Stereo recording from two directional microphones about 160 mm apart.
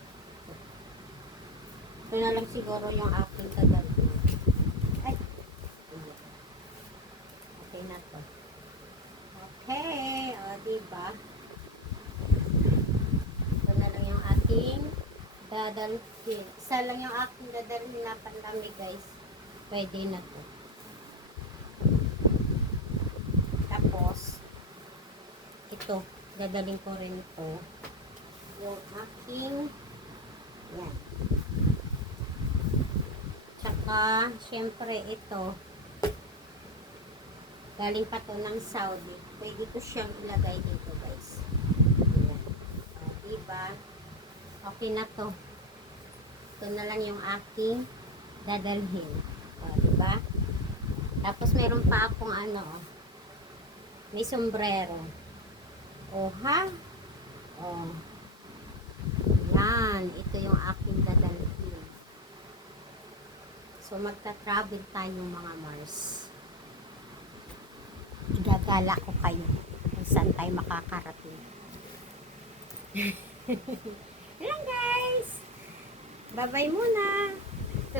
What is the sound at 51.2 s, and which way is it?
Speech, 25° right (ahead or behind).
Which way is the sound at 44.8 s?
25° right (ahead or behind).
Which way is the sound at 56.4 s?
20° right (ahead or behind).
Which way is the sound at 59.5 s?
20° right (ahead or behind).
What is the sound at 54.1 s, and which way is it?
Speech, 25° right (ahead or behind).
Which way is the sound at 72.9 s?
10° right (ahead or behind).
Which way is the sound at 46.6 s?
20° right (ahead or behind).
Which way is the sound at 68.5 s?
25° right (ahead or behind).